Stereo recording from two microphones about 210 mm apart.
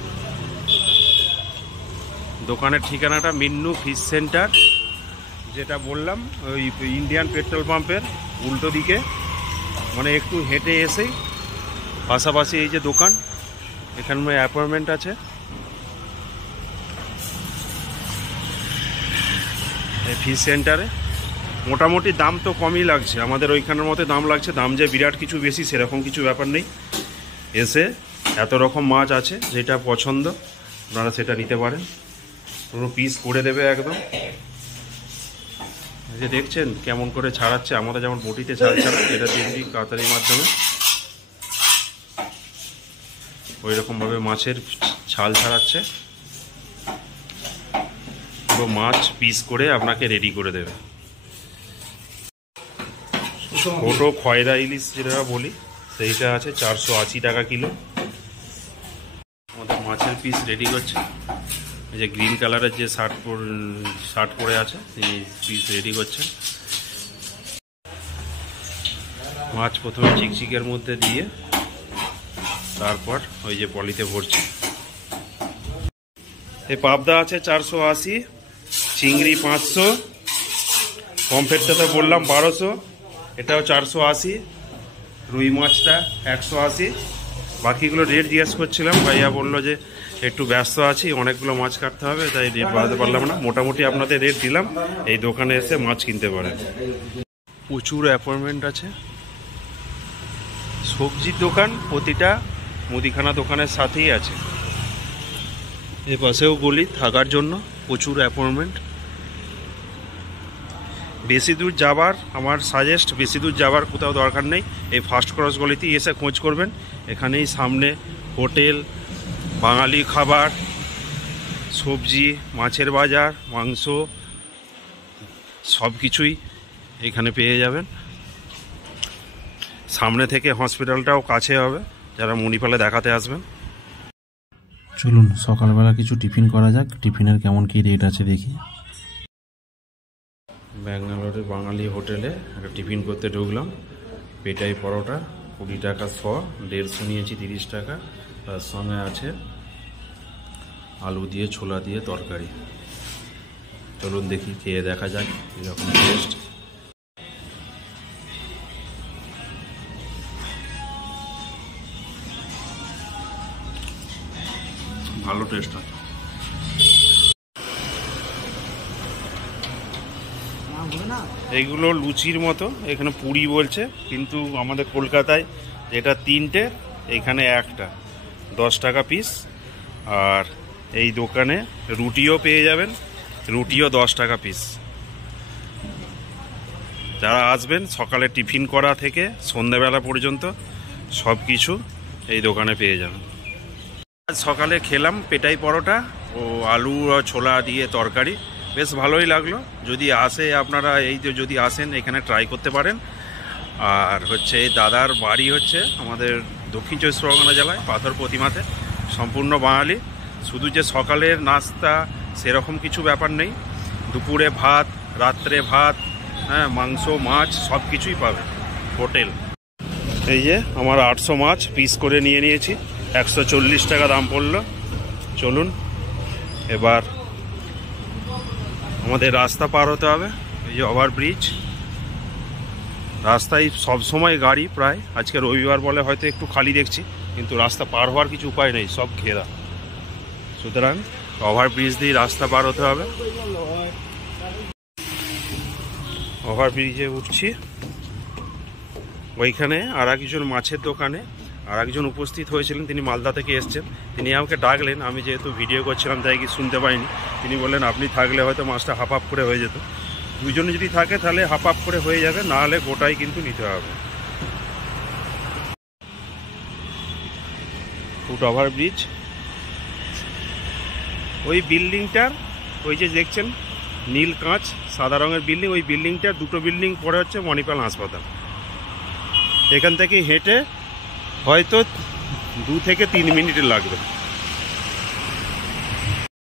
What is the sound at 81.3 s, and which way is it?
A man's voice, 10° right (ahead or behind).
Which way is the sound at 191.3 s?
5° right (ahead or behind).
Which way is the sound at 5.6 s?
10° right (ahead or behind).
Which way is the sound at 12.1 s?
5° right (ahead or behind).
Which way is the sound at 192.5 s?
30° left (ahead or behind).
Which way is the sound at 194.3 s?
5° right (ahead or behind).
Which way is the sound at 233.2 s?
15° right (ahead or behind).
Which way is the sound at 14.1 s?
Centre (ahead or behind).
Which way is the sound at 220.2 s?
10° right (ahead or behind).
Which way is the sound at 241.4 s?
10° right (ahead or behind).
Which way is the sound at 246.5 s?
5° right (ahead or behind).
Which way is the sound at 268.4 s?
10° right (ahead or behind).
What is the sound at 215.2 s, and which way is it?
Speech, 35° left (ahead or behind).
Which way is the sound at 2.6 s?
Centre (ahead or behind).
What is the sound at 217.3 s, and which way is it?
Speech, 5° right (ahead or behind).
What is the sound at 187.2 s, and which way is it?
Speech, 5° right (ahead or behind).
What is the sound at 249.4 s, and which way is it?
Speech, 10° right (ahead or behind).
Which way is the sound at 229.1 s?
5° right (ahead or behind).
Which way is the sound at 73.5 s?
5° right (ahead or behind).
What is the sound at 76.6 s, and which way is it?
Speech, 5° right (ahead or behind).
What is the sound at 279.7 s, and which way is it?
Speech, 15° right (ahead or behind).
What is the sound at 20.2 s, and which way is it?
Speech, centre (ahead or behind).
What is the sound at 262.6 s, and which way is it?
Speech, 5° right (ahead or behind).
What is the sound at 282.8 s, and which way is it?
Speech, 10° right (ahead or behind).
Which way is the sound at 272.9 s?
35° left (ahead or behind).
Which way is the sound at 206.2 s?
5° right (ahead or behind).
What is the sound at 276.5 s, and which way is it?
Speech, centre (ahead or behind).